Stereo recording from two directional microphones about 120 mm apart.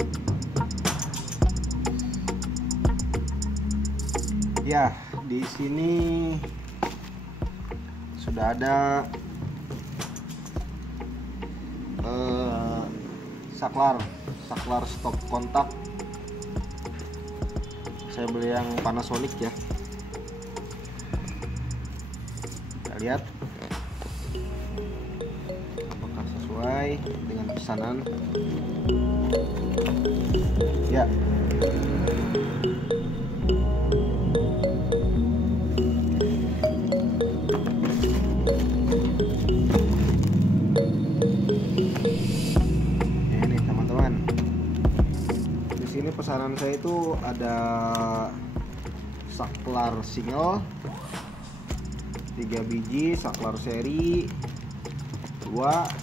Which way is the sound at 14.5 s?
Centre (ahead or behind).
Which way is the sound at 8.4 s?
5° right (ahead or behind).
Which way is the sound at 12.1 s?
20° right (ahead or behind).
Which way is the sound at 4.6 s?
25° right (ahead or behind).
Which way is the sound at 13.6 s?
20° right (ahead or behind).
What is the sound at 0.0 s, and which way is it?
Music, centre (ahead or behind).